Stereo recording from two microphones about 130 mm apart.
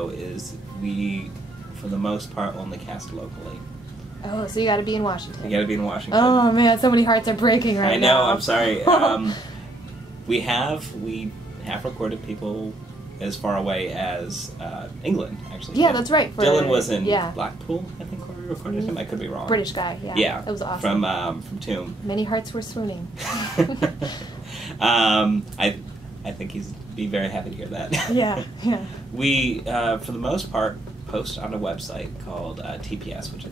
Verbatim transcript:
is we, for the most part, only cast locally. Oh, so you got to be in Washington. You got to be in Washington. Oh man, so many hearts are breaking right now. I know. Now. I'm sorry. um, we have we have recorded people as far away as uh, England, actually. Yeah, yeah. That's right. For, Dylan was in yeah. Blackpool, I think, where we recorded him. I could be wrong. British guy. Yeah. Yeah. That was awesome. From um, from Tomb. Many hearts were swooning. um, I I think he's be very happy to hear that. Yeah. Yeah. We, uh, for the most part, post on a website called uh, T P S, which I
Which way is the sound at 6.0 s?
35° left (ahead or behind).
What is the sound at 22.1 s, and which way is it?
A woman's voice, 35° left (ahead or behind).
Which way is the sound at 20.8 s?
Centre (ahead or behind).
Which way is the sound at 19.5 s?
35° left (ahead or behind).